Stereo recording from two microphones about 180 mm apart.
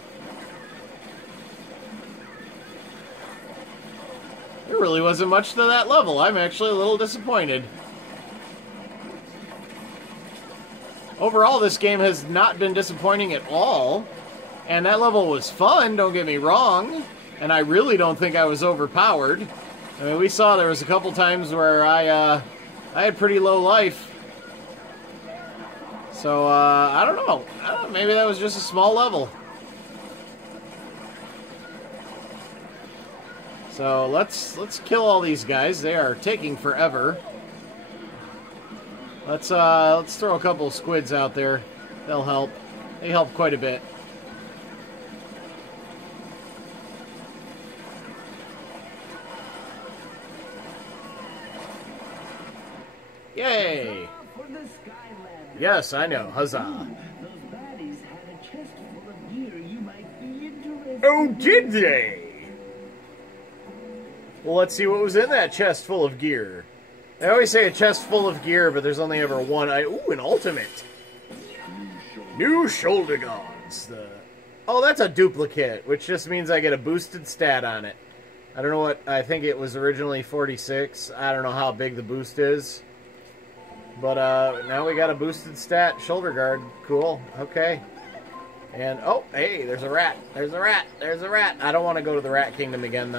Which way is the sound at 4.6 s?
35° left (ahead or behind).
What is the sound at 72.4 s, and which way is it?
Speech, 15° left (ahead or behind).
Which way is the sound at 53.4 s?
30° left (ahead or behind).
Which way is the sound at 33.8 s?
30° left (ahead or behind).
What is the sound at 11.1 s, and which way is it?
Speech, 35° left (ahead or behind).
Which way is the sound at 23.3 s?
35° left (ahead or behind).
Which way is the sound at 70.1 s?
15° left (ahead or behind).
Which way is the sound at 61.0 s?
15° left (ahead or behind).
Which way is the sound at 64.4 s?
15° left (ahead or behind).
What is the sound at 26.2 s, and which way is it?
Speech, 30° left (ahead or behind).